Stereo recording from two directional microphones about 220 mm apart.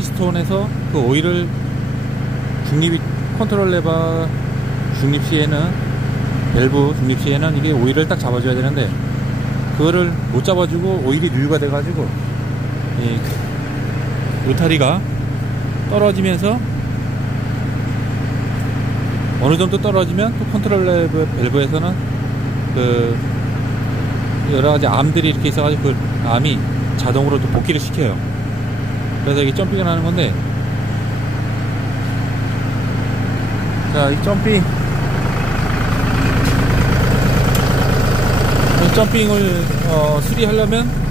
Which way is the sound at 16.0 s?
30° right (ahead or behind).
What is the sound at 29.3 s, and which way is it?
Speech, 25° right (ahead or behind).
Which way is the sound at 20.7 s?
25° right (ahead or behind).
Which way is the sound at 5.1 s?
20° right (ahead or behind).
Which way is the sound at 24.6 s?
25° right (ahead or behind).